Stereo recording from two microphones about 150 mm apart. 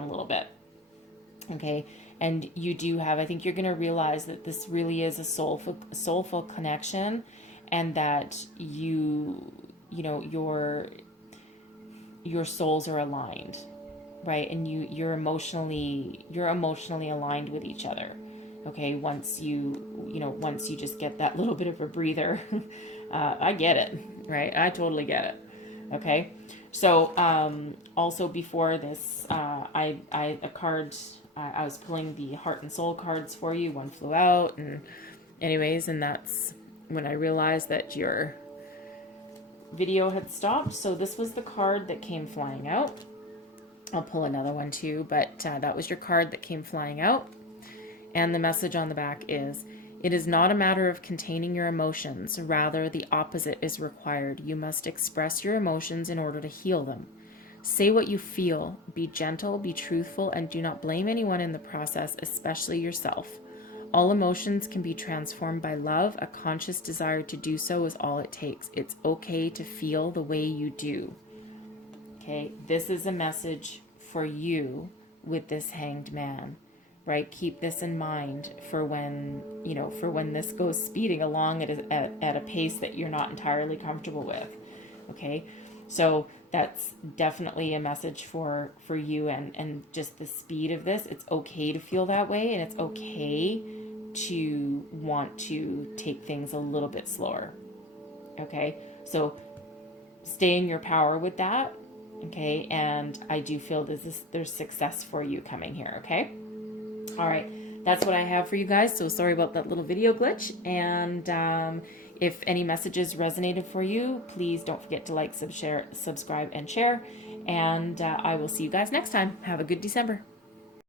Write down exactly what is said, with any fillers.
a little bit. Okay, and you do have, I think you're going to realize that this really is a soulful, soulful connection, and that you, you know, your, your souls are aligned, right? And you, you're emotionally, you're emotionally aligned with each other. Okay, once you, you know, once you just get that little bit of a breather, uh, I get it, right? I totally get it. Okay, so um, also before this, uh, I, I, a card, I, I was pulling the heart and soul cards for you. One flew out, and anyways, and that's when I realized that your video had stopped. So this was the card that came flying out. I'll pull another one too, but uh, that was your card that came flying out. And the message on the back is, it is not a matter of containing your emotions. Rather, the opposite is required. You must express your emotions in order to heal them. Say what you feel. Be gentle, be truthful, and do not blame anyone in the process, especially yourself. All emotions can be transformed by love. A conscious desire to do so is all it takes. It's okay to feel the way you do. Okay, this is a message for you with this Hanged Man. Right? Keep this in mind for when, you know, for when this goes speeding along at a, at, at a pace that you're not entirely comfortable with. Okay. So that's definitely a message for, for you, and, and just the speed of this. It's okay to feel that way, and it's okay to want to take things a little bit slower. Okay. So stay in your power with that. Okay. And I do feel that this, there's success for you coming here. Okay. All right, that's what I have for you guys. So sorry about that little video glitch. And um, if any messages resonated for you, please don't forget to like, sub, share, subscribe, and share. And uh, I will see you guys next time. Have a good December.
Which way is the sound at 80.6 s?
60° left (ahead or behind).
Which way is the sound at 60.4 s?
70° left (ahead or behind).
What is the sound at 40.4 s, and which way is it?
A woman's voice, 50° left (ahead or behind).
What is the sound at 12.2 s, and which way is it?
Speech, 45° left (ahead or behind).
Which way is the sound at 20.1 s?
50° left (ahead or behind).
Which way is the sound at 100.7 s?
55° left (ahead or behind).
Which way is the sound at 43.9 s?
60° left (ahead or behind).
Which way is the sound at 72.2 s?
55° left (ahead or behind).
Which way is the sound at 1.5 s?
50° left (ahead or behind).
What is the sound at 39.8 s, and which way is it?
Speech, 50° left (ahead or behind).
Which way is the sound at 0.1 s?
50° left (ahead or behind).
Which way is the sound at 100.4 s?
55° left (ahead or behind).